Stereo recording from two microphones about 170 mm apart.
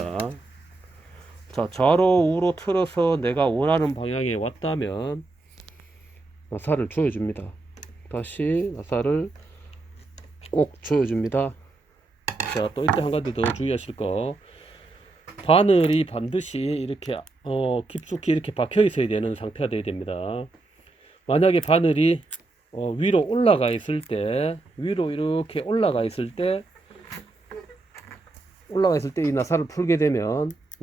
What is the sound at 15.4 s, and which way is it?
Speech, 35° left (ahead or behind).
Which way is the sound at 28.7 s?
20° left (ahead or behind).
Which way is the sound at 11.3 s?
10° left (ahead or behind).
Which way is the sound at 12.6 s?
30° left (ahead or behind).